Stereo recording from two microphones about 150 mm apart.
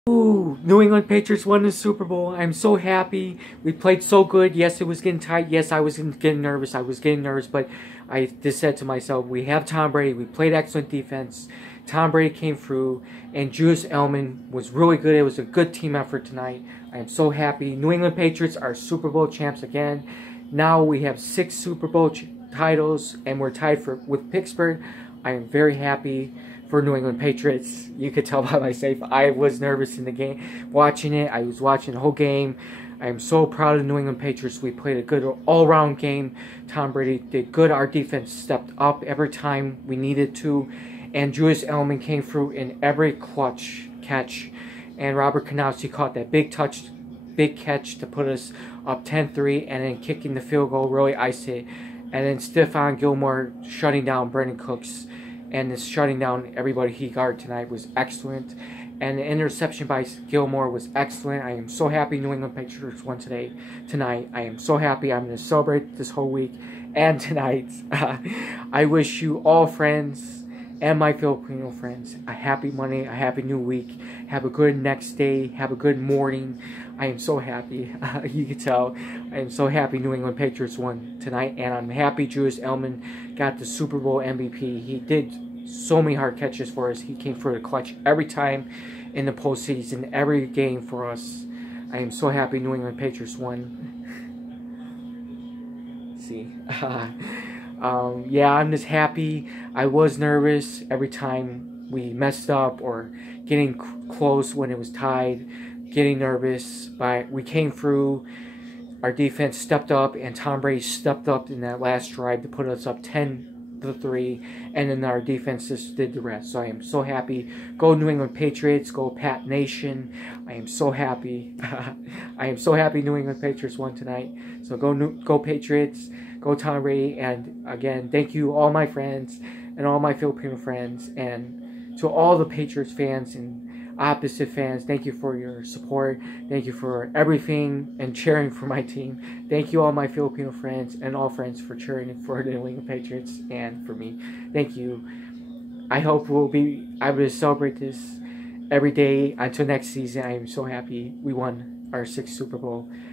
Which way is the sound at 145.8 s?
15° right (ahead or behind).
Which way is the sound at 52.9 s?
15° right (ahead or behind).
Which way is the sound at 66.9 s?
5° right (ahead or behind).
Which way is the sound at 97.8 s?
10° right (ahead or behind).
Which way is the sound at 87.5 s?
10° right (ahead or behind).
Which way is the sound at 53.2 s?
5° right (ahead or behind).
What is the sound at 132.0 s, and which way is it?
Speech, 15° right (ahead or behind).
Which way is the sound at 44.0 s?
Centre (ahead or behind).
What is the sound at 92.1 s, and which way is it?
Speech, 20° right (ahead or behind).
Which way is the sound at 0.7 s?
5° right (ahead or behind).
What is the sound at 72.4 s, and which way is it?
Speech, 10° right (ahead or behind).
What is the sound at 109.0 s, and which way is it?
Speech, 5° right (ahead or behind).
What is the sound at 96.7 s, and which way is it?
Speech, 35° right (ahead or behind).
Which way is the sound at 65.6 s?
15° right (ahead or behind).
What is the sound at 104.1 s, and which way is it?
Speech, 5° right (ahead or behind).